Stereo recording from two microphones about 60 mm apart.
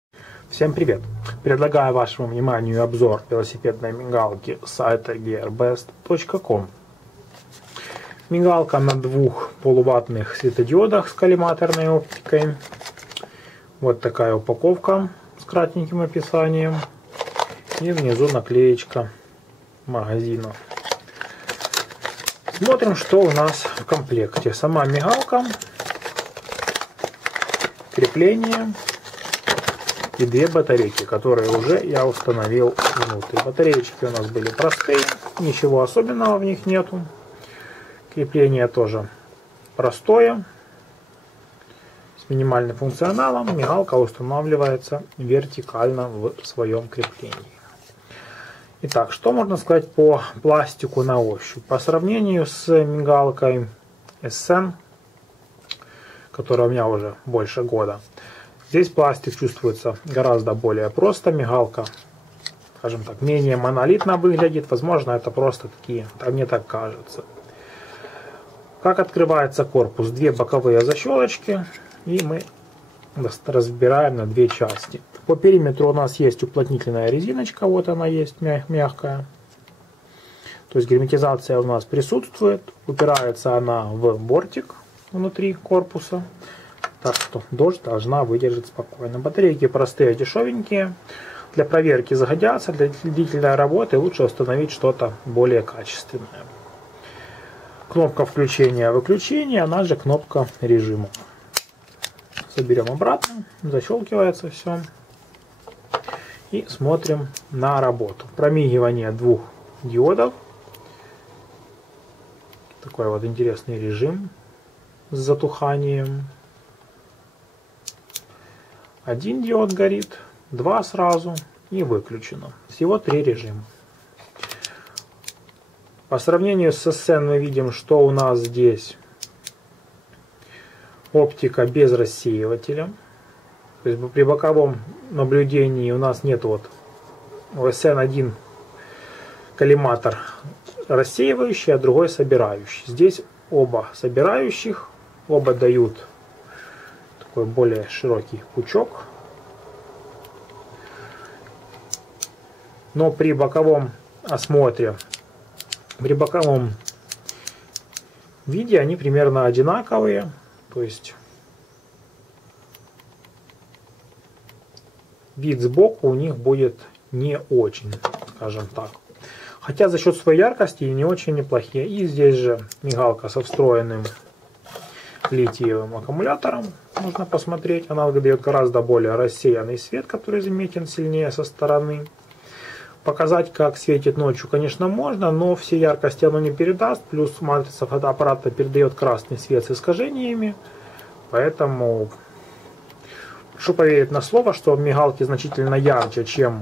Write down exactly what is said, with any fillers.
Всем привет! Предлагаю вашему вниманию обзор велосипедной мигалки с сайта gearbest точка ком. Мигалка на двух полуваттных светодиодах с коллиматорной оптикой. Вот такая упаковка с кратеньким описанием. И внизу наклеечка магазина. Смотрим, что у нас в комплекте. Сама мигалка, крепление и две батарейки, которые уже я установил внутрь. Батареечки у нас были простые, ничего особенного в них нету. Крепление тоже простое, с минимальным функционалом. Мигалка устанавливается вертикально в своем креплении. Итак, что можно сказать по пластику на ощупь? По сравнению с мигалкой эс эн, которая у меня уже больше года, здесь пластик чувствуется гораздо более просто. Мигалка, скажем так, менее монолитно выглядит. Возможно, это просто такие, мне так кажется. Как открывается корпус? Две боковые защелочки, и мы разбираем на две части. По периметру у нас есть уплотнительная резиночка, вот она есть, мягкая. То есть герметизация у нас присутствует. Упирается она в бортик внутри корпуса. Так что дождь должна выдержать спокойно. Батарейки простые, дешевенькие. Для проверки загодятся. Для длительной работы лучше установить что-то более качественное. Кнопка включения-выключения, она же кнопка режима. Соберем обратно, защелкивается все. И смотрим на работу. Промигивание двух диодов. Такой вот интересный режим с затуханием. Один диод горит, два сразу и выключено. Всего три режима. По сравнению с эс эн мы видим, что у нас здесь оптика без рассеивателя. То есть при боковом наблюдении у нас нет вот у эс эн один коллиматор рассеивающий, а другой собирающий. Здесь оба собирающих, оба дают такой более широкий пучок. Но при боковом осмотре, при боковом виде они примерно одинаковые. То есть вид сбоку у них будет не очень, скажем так. Хотя за счет своей яркости не очень неплохие. И здесь же мигалка со встроенным литиевым аккумулятором. Можно посмотреть. Она дает гораздо более рассеянный свет, который заметен сильнее со стороны. Показать, как светит ночью, конечно, можно, но все яркости оно не передаст. Плюс матрица фотоаппарата передает красный свет с искажениями. Поэтому прошу поверить на слово, что мигалки значительно ярче, чем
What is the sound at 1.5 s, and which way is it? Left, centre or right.
Speech, centre.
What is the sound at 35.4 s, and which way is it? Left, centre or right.
Speech, left.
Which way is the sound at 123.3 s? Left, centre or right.
Centre.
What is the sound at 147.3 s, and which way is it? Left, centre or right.
Speech, centre.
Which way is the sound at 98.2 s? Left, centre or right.
Centre.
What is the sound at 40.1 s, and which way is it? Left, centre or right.
Speech, centre.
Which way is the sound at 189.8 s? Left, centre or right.
Centre.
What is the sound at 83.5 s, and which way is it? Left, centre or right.
Speech, left.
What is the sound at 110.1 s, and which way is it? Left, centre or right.
Speech, centre.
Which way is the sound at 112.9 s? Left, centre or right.
Centre.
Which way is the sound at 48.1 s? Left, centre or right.
Centre.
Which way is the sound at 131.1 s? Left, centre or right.
Centre.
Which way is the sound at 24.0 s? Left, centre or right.
Centre.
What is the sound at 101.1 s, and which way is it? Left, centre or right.
Scissors, centre.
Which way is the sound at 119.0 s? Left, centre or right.
Centre.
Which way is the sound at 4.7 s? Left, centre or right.
Centre.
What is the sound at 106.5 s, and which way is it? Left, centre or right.
Speech, centre.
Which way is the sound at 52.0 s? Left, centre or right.
Centre.